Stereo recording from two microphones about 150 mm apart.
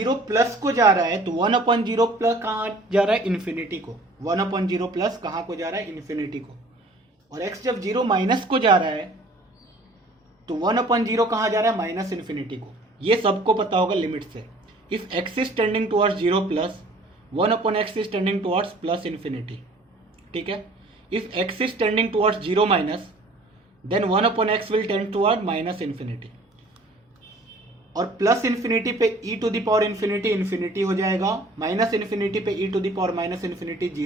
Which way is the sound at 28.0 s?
25° right (ahead or behind).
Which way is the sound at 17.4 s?
40° right (ahead or behind).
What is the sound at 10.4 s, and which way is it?
Speech, 30° right (ahead or behind).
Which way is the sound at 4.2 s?
25° right (ahead or behind).